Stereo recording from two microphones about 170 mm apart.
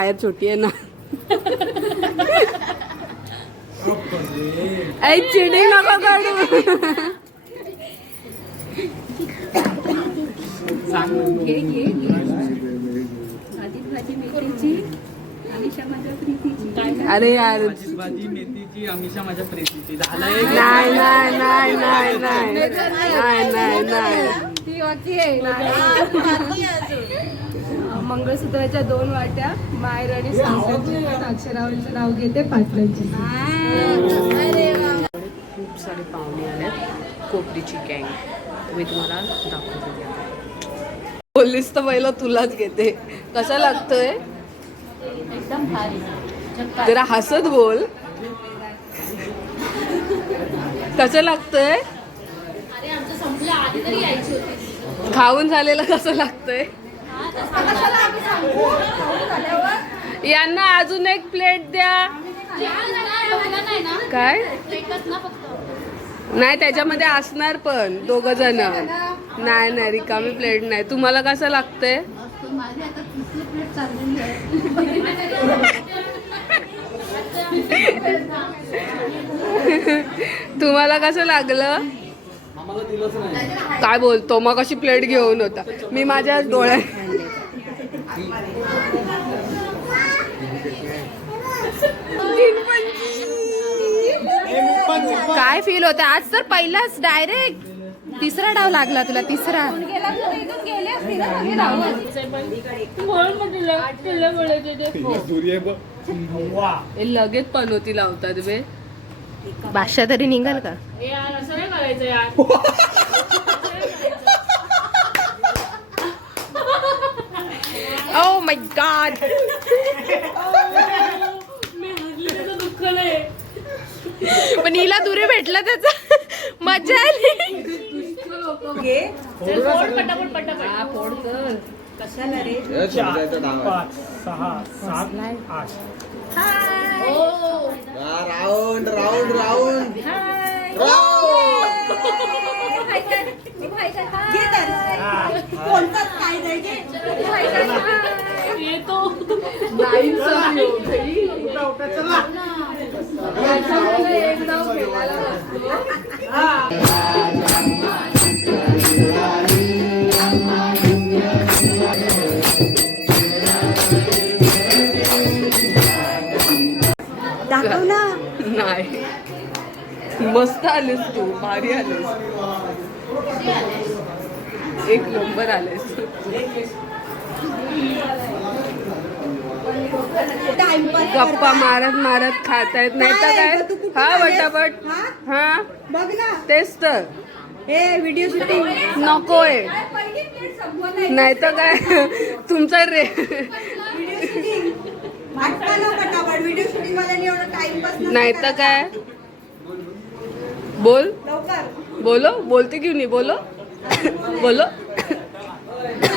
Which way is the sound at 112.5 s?
70° right (ahead or behind).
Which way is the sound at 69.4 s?
15° right (ahead or behind).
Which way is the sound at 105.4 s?
75° right (ahead or behind).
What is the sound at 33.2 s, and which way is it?
Cattle, 65° left (ahead or behind).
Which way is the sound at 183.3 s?
20° right (ahead or behind).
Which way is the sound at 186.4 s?
20° right (ahead or behind).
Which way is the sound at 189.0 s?
20° right (ahead or behind).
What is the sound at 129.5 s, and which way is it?
A woman's voice, 50° left (ahead or behind).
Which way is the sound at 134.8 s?
10° right (ahead or behind).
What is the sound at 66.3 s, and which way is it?
A woman's voice, 5° right (ahead or behind).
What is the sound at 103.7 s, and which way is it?
A woman's voice, 40° right (ahead or behind).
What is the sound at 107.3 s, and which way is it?
A woman's voice, 85° right.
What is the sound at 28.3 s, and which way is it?
A woman's voice, 10° right (ahead or behind).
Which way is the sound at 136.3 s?
55° left (ahead or behind).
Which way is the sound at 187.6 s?
80° right.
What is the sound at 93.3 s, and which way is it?
Baby cry, 65° right (ahead or behind).